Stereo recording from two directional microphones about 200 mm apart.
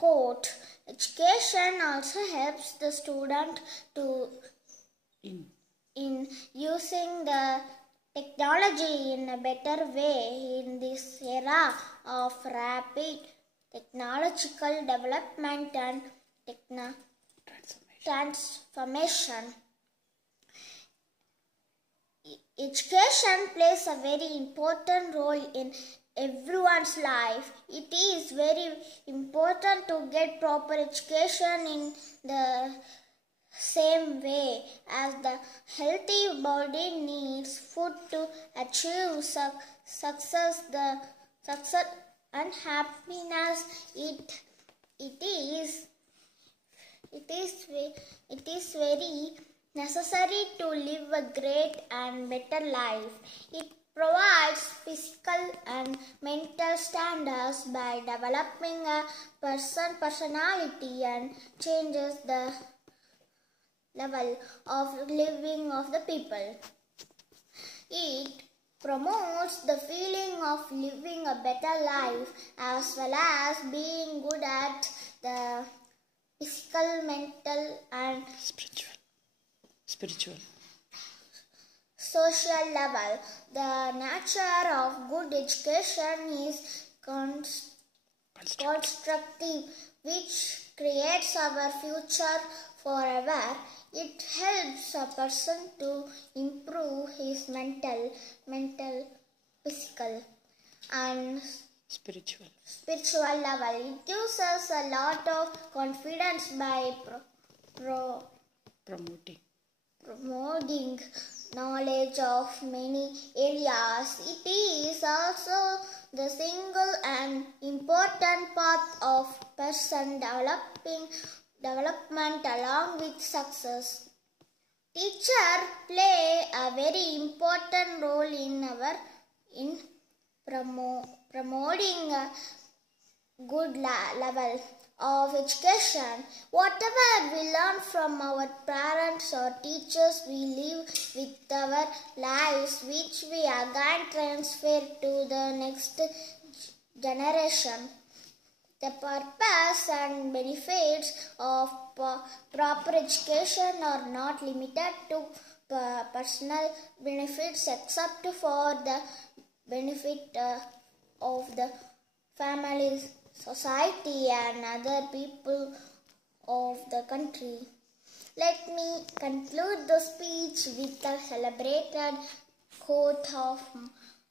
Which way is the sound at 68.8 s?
5° right (ahead or behind).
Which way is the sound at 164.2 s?
5° right (ahead or behind).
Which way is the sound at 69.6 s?
15° right (ahead or behind).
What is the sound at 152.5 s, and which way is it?
Child singing, centre (ahead or behind).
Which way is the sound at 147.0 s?
Centre (ahead or behind).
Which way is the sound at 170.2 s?
20° right (ahead or behind).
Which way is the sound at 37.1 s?
20° right (ahead or behind).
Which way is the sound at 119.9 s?
5° right (ahead or behind).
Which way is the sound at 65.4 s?
Centre (ahead or behind).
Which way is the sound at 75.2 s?
Centre (ahead or behind).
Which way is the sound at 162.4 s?
5° right (ahead or behind).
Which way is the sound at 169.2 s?
5° right (ahead or behind).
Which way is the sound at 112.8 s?
20° right (ahead or behind).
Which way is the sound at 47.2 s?
15° right (ahead or behind).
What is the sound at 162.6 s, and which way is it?
A child's voice, 15° right (ahead or behind).